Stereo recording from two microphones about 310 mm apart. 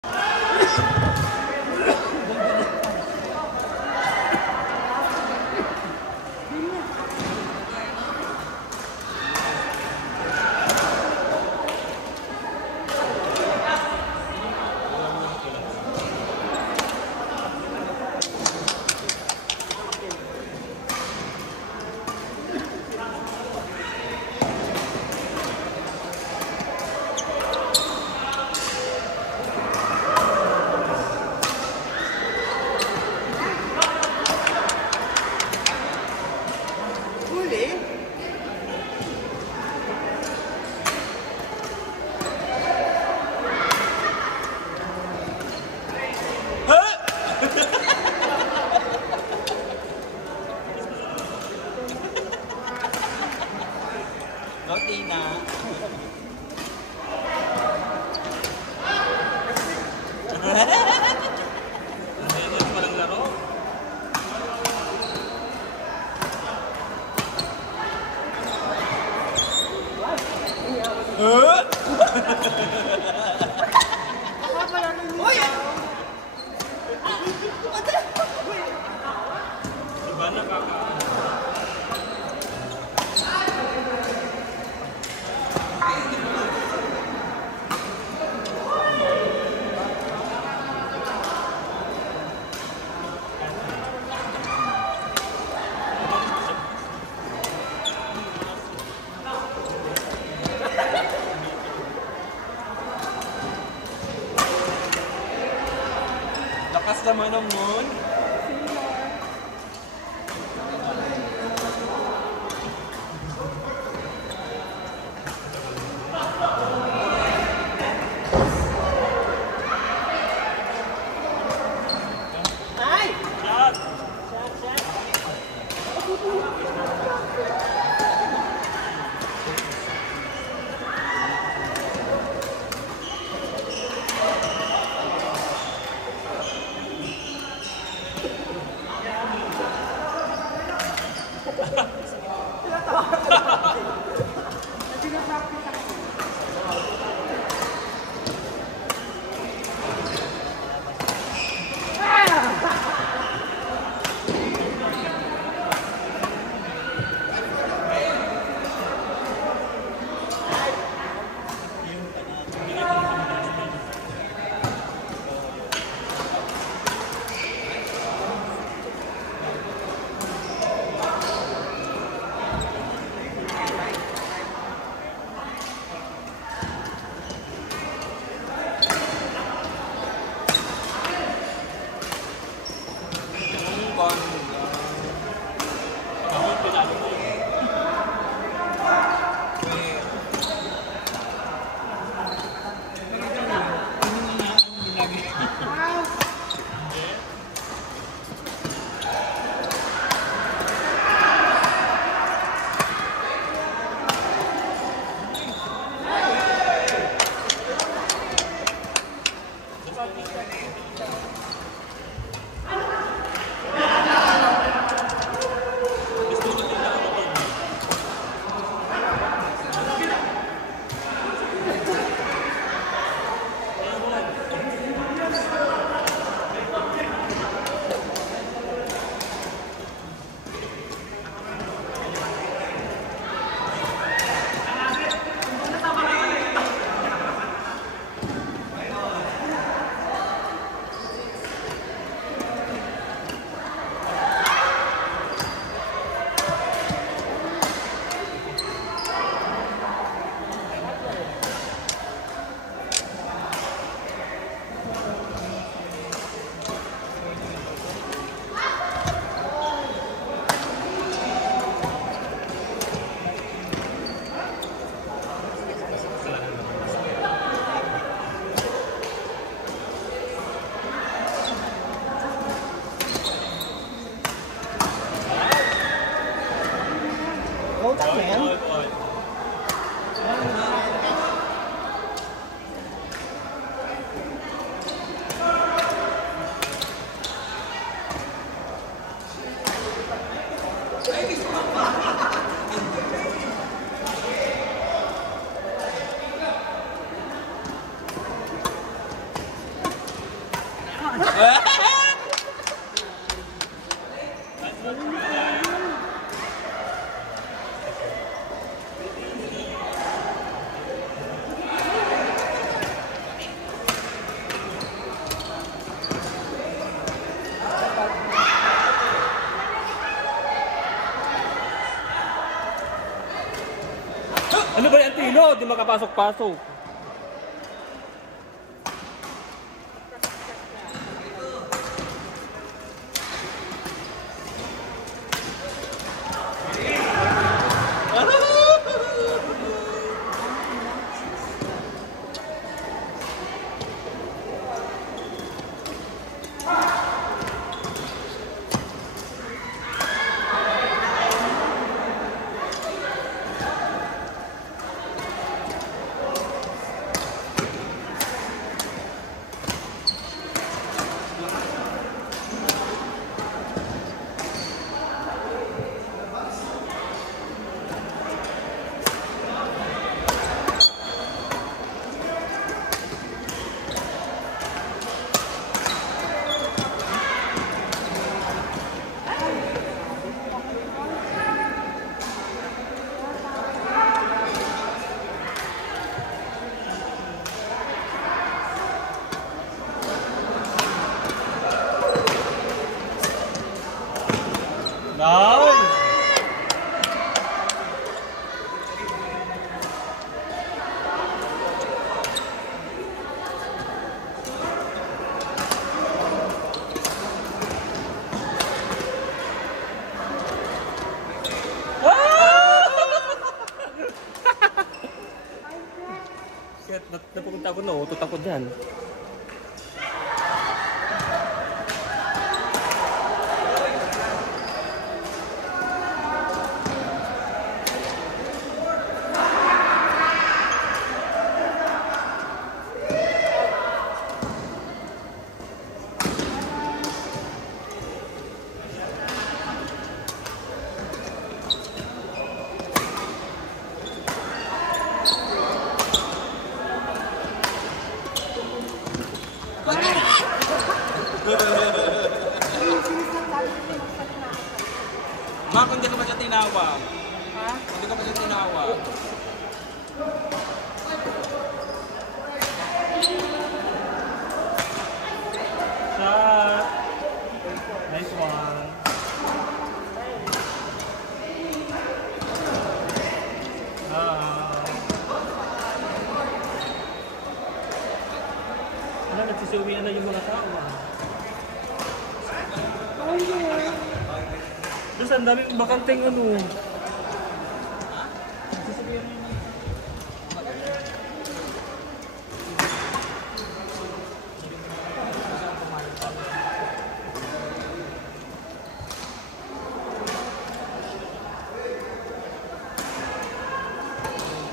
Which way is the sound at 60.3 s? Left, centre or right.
Centre.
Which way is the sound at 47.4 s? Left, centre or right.
Centre.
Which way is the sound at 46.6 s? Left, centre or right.
Centre.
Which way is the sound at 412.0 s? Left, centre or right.
Centre.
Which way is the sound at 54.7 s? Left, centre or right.
Centre.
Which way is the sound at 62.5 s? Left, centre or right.
Left.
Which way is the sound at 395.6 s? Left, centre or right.
Centre.